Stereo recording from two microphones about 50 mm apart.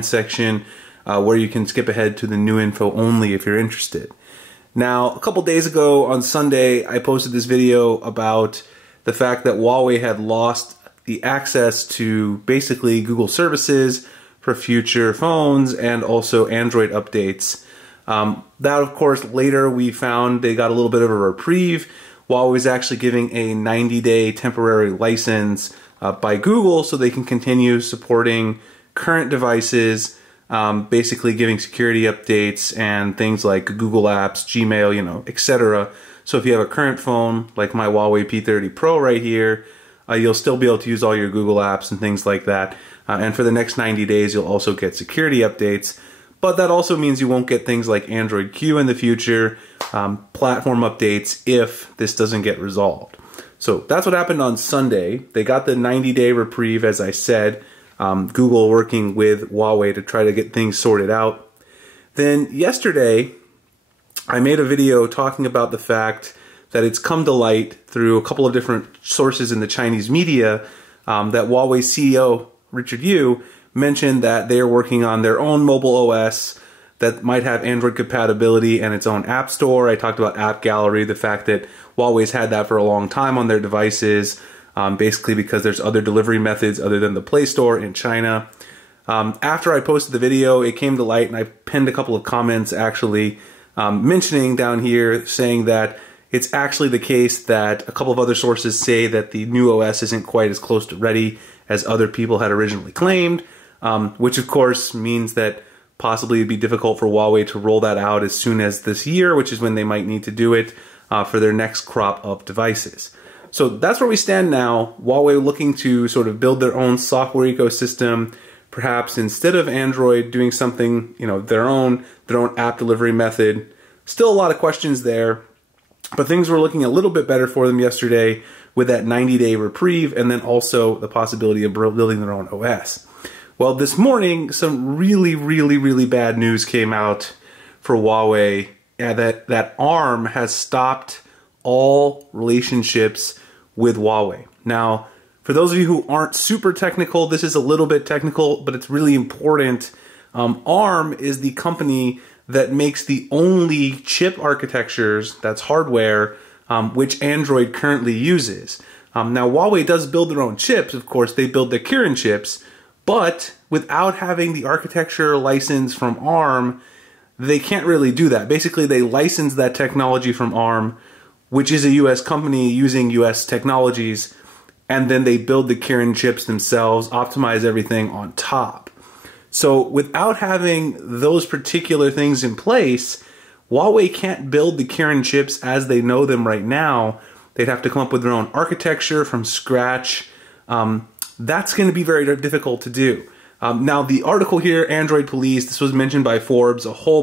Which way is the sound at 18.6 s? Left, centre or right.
Right.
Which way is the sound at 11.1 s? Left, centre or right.
Right.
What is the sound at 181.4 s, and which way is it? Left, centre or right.
Speech, right.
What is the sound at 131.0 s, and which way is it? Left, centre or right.
Speech, right.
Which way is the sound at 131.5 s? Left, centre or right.
Right.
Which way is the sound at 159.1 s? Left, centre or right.
Right.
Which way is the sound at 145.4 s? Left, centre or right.
Right.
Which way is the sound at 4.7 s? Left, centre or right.
Right.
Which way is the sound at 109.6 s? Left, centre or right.
Right.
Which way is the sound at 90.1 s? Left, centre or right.
Right.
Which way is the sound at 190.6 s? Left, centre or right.
Right.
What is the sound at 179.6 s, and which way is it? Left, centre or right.
Speech, right.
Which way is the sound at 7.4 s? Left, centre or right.
Right.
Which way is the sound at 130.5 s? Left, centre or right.
Right.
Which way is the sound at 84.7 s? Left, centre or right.
Right.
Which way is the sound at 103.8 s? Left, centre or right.
Right.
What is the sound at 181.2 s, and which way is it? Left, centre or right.
Speech, right.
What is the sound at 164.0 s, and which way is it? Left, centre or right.
Speech, right.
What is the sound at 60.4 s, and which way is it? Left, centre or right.
Speech, right.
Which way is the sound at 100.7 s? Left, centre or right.
Right.